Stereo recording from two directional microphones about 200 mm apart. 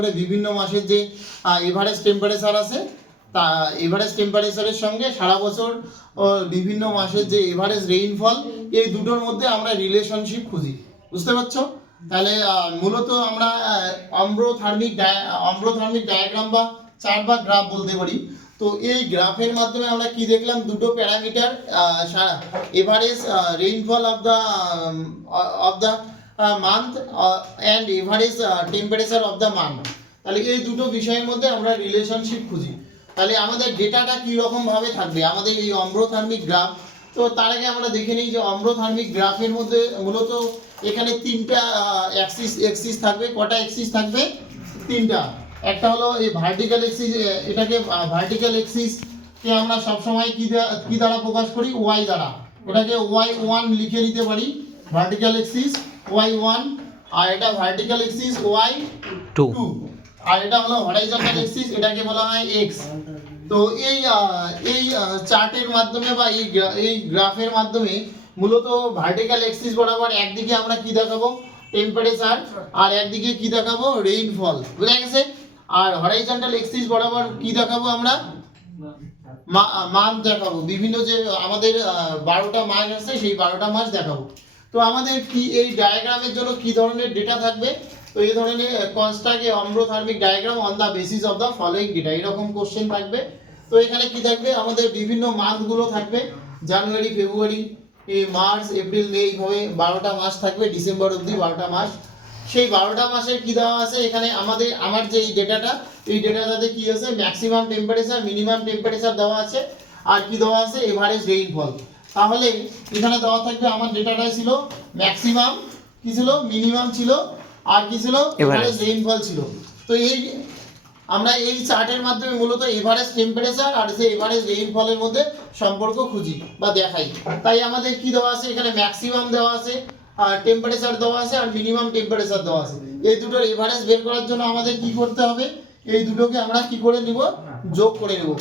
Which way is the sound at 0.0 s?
10° left (ahead or behind).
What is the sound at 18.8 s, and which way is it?
Speech, 35° left (ahead or behind).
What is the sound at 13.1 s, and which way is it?
A man's voice, 25° left (ahead or behind).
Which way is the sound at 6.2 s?
20° left (ahead or behind).